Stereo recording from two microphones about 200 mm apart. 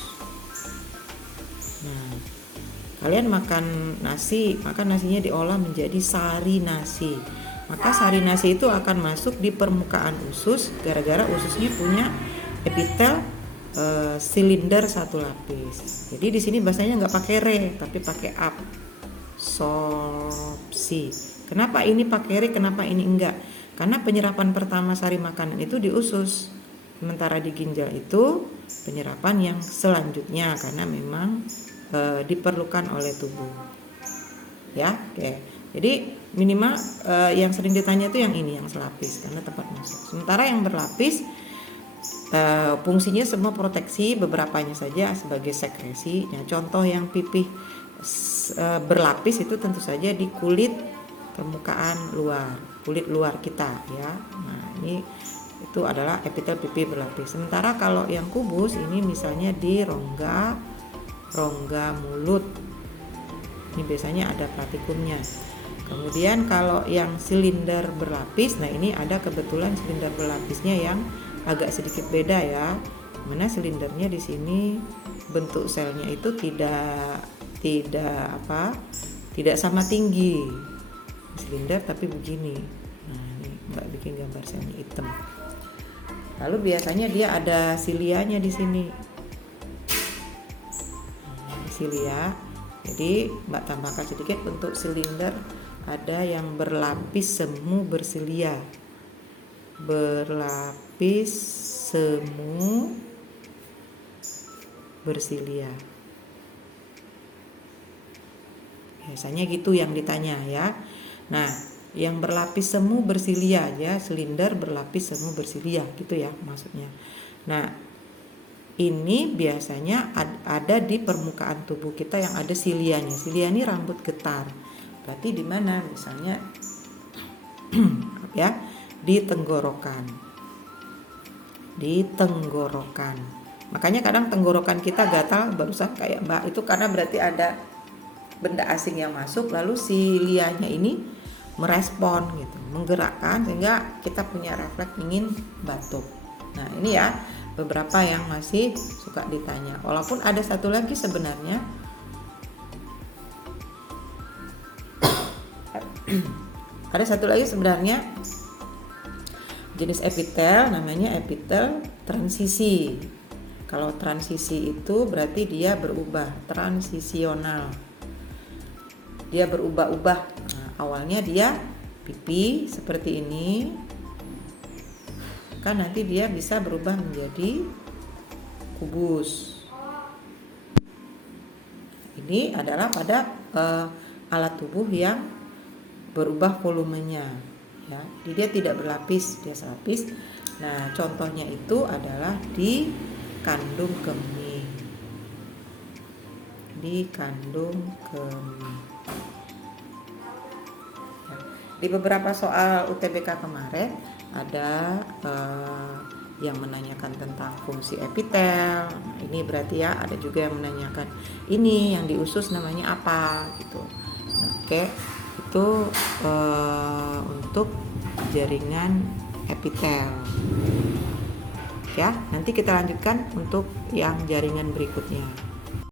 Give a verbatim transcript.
Nah, kalian makan nasi, maka nasinya diolah menjadi sari nasi. Maka sari nasi itu akan masuk di permukaan usus gara-gara ususnya punya epitel uh, silinder satu lapis. Jadi di sini bahasanya nggak pakai re, tapi pakai absorpsi. Kenapa ini pakai re, kenapa ini enggak? Karena penyerapan pertama sari makanan itu di usus, sementara di ginjal itu penyerapan yang selanjutnya karena memang e, diperlukan oleh tubuh. Ya, oke. Jadi minimal e, yang sering ditanya itu yang ini, yang selapis karena tempat masuk. Sementara yang berlapis e, fungsinya semua proteksi, beberapanya saja sebagai sekresi. Nah, contoh yang pipih e, berlapis itu tentu saja di kulit permukaan luar, kulit luar kita ya. Nah, ini itu adalah epitel pipih berlapis. Sementara kalau yang kubus ini misalnya di rongga rongga mulut. Ini biasanya ada praktikumnya. Kemudian kalau yang silinder berlapis, nah ini ada kebetulan silinder berlapisnya yang agak sedikit beda ya. Mana silindernya di sini bentuk selnya itu tidak tidak apa? Tidak sama tinggi. Silinder tapi begini. Nah, ini Mbak bikin gambar selnya hitam. Lalu biasanya dia ada silianya di sini. Nah, ini silia. Jadi Mbak tambahkan sedikit untuk silinder, ada yang berlapis semu bersilia. Berlapis semu bersilia. Biasanya gitu yang ditanya ya. Nah, yang berlapis semu bersilia ya, silinder berlapis semu bersilia gitu ya maksudnya. Nah, ini biasanya ada di permukaan tubuh kita yang ada silianya. Silia ini rambut getar. Berarti di mana? Misalnya ya, di tenggorokan. Di tenggorokan. Makanya kadang tenggorokan kita gatal barusan kayak Mbak itu karena berarti ada benda asing yang masuk, lalu silianya ini merespon gitu, menggerakkan sehingga kita punya refleks ingin batuk. Nah, ini ya beberapa yang masih suka ditanya. Walaupun ada satu lagi sebenarnya ada satu lagi sebenarnya jenis epitel, namanya epitel transisi. Kalau transisi itu berarti dia berubah, transisional. Dia berubah-ubah. Nah, awalnya dia pipi seperti ini, kan nanti dia bisa berubah menjadi kubus. Ini adalah pada uh, alat tubuh yang berubah volumenya, ya. Jadi dia tidak berlapis, dia selapis. Nah, contohnya itu adalah di kandung kemih, di kandung kemih. Di beberapa soal U T B K kemarin ada uh, yang menanyakan tentang fungsi epitel. Nah, ini berarti ya ada juga yang menanyakan ini yang di usus namanya apa gitu. Nah, oke, okay. Itu uh, untuk jaringan epitel. Ya, nanti kita lanjutkan untuk yang jaringan berikutnya.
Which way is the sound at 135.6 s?
35° left (ahead or behind).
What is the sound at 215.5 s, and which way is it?
A woman's voice, 35° left (ahead or behind).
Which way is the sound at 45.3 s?
35° left (ahead or behind).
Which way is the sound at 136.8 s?
15° left (ahead or behind).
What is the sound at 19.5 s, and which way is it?
Mantra, 35° left (ahead or behind).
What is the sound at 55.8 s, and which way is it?
A woman's voice, 30° left (ahead or behind).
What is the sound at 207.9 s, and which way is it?
Speech, 30° left (ahead or behind).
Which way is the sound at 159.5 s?
25° left (ahead or behind).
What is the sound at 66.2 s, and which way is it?
A woman's voice, 35° left (ahead or behind).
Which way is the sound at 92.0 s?
30° left (ahead or behind).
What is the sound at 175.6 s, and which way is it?
A woman's voice, 30° left (ahead or behind).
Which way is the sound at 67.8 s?
35° left (ahead or behind).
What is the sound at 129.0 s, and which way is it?
A woman's voice, 35° left (ahead or behind).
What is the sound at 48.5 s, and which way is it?
A woman's voice, 35° left (ahead or behind).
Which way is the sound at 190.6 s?
25° left (ahead or behind).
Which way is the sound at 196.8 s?
30° left (ahead or behind).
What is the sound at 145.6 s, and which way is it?
Speech, 30° left (ahead or behind).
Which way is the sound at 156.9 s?
20° left (ahead or behind).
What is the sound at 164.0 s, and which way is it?
A woman's voice, 30° left (ahead or behind).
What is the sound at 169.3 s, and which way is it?
A woman's voice, 20° left (ahead or behind).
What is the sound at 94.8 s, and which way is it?
Speech, 25° left (ahead or behind).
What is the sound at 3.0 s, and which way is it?
A woman's voice, 30° left (ahead or behind).